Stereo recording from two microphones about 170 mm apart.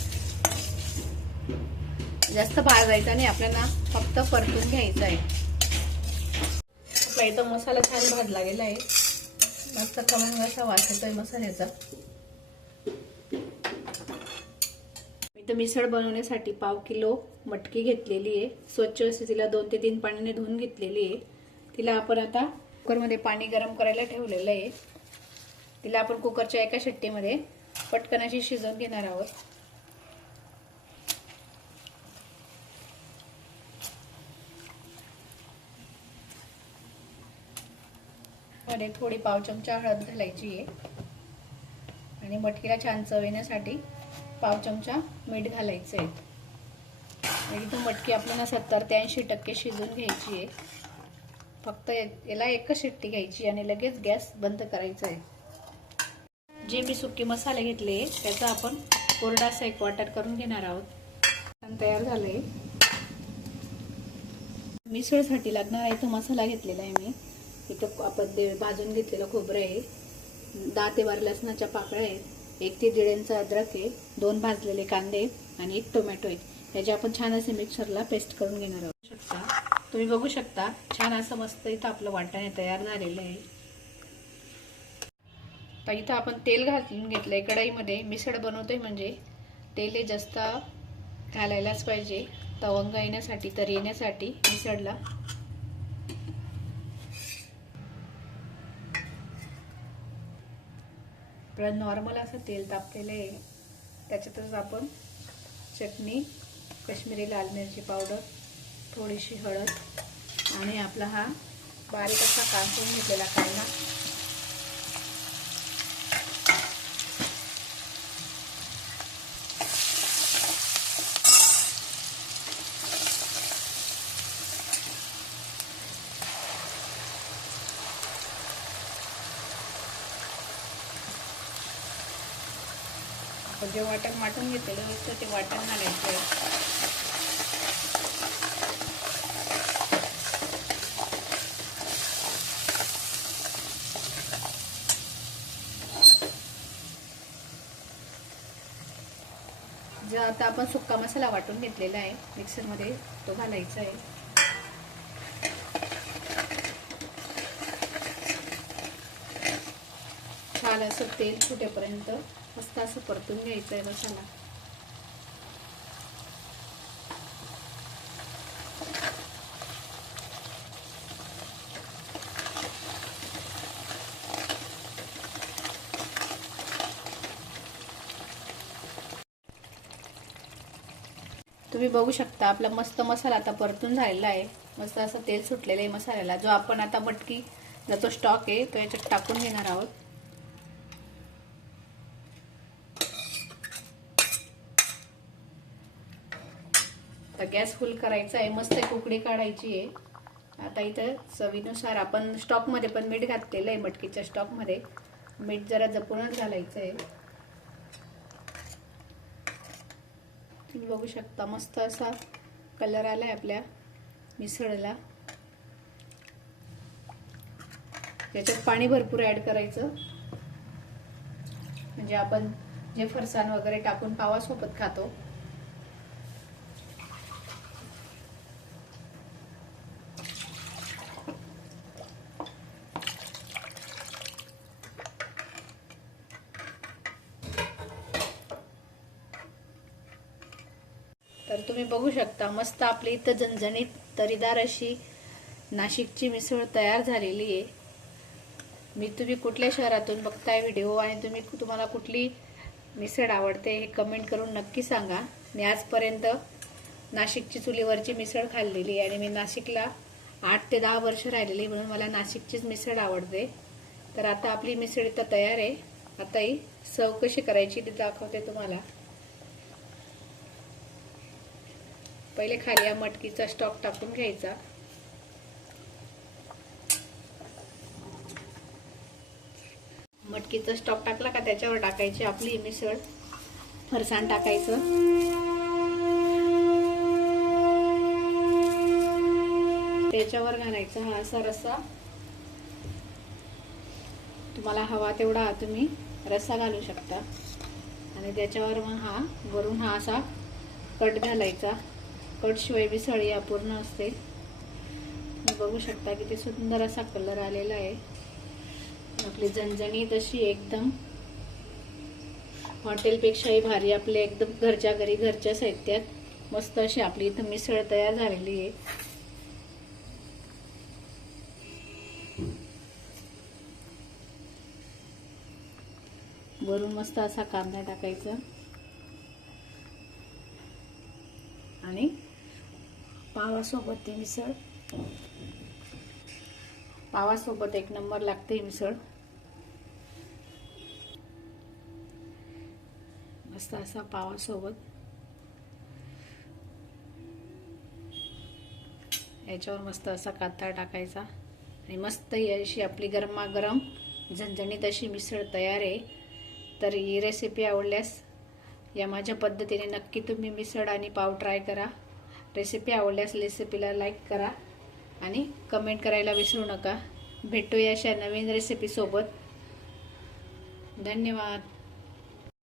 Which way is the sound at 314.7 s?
35° left (ahead or behind).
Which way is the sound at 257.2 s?
50° left (ahead or behind).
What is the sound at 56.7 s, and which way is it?
A woman's voice, 35° left (ahead or behind).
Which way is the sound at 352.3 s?
45° left (ahead or behind).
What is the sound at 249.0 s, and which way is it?
A woman's voice, 50° left (ahead or behind).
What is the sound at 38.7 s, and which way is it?
A woman's voice, 45° left (ahead or behind).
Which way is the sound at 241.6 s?
50° left (ahead or behind).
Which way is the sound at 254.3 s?
45° left (ahead or behind).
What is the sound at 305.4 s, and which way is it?
A woman's voice, 50° left (ahead or behind).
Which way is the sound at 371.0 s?
40° left (ahead or behind).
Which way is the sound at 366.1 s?
35° left (ahead or behind).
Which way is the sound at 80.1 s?
30° left (ahead or behind).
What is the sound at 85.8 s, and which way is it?
A woman's voice, 45° left (ahead or behind).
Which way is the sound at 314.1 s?
Centre (ahead or behind).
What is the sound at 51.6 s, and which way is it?
A woman's voice, 45° left (ahead or behind).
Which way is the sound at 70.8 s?
25° left (ahead or behind).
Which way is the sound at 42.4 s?
50° left (ahead or behind).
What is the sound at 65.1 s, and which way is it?
A woman's voice, 40° left (ahead or behind).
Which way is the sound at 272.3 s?
55° left (ahead or behind).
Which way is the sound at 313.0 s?
35° left (ahead or behind).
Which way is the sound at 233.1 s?
10° left (ahead or behind).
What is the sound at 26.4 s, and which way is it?
A woman's voice, 40° left (ahead or behind).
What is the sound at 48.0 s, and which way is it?
A woman's voice, 40° left (ahead or behind).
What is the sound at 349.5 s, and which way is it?
A woman's voice, 40° left (ahead or behind).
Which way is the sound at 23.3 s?
45° left (ahead or behind).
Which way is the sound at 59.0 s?
30° left (ahead or behind).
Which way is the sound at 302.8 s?
40° left (ahead or behind).